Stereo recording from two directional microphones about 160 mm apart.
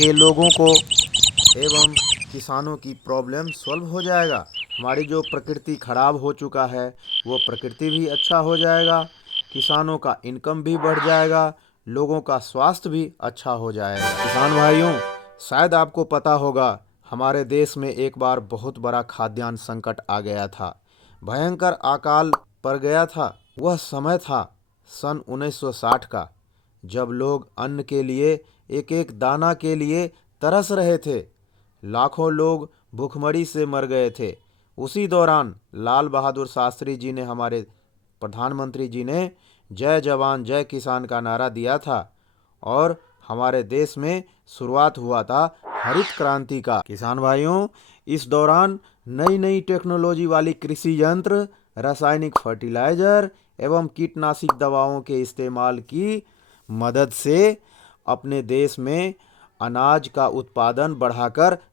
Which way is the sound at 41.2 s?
35° left (ahead or behind).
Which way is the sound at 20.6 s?
35° left (ahead or behind).